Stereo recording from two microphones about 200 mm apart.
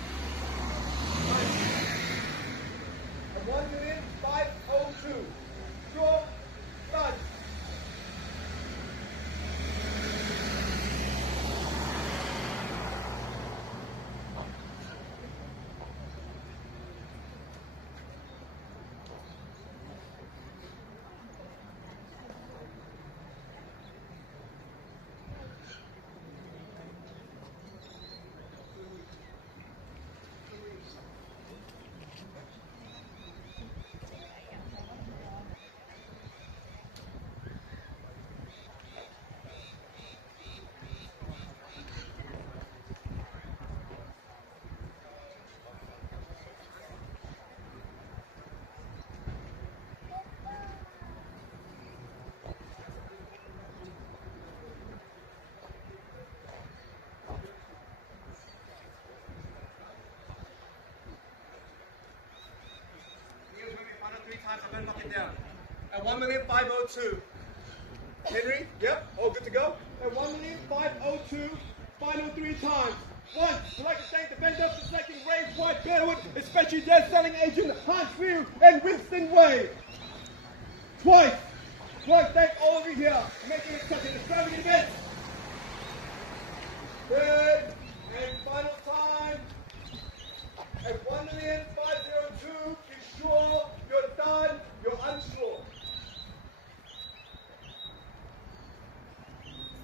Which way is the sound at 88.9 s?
50° right (ahead or behind).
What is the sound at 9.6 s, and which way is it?
Vehicle, 60° right (ahead or behind).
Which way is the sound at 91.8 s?
60° right (ahead or behind).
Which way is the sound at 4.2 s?
60° right (ahead or behind).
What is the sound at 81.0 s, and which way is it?
A child's voice, 50° right (ahead or behind).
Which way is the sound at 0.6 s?
15° right (ahead or behind).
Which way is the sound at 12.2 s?
Centre (ahead or behind).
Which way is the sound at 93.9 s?
60° right (ahead or behind).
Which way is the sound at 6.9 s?
60° right (ahead or behind).